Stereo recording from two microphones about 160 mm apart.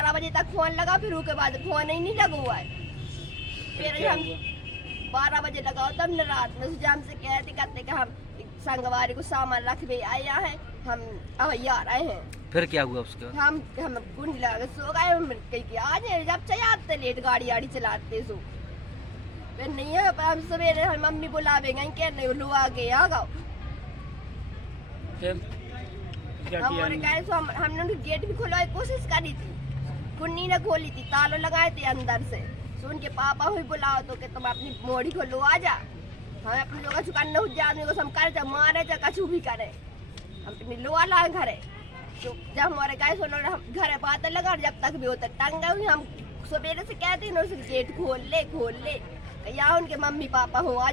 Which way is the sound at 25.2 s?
80° right.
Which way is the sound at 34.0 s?
40° right (ahead or behind).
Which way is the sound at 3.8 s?
40° right (ahead or behind).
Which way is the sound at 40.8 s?
35° right (ahead or behind).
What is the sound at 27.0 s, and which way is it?
Speech, 40° right (ahead or behind).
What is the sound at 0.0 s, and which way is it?
Speech, 40° right (ahead or behind).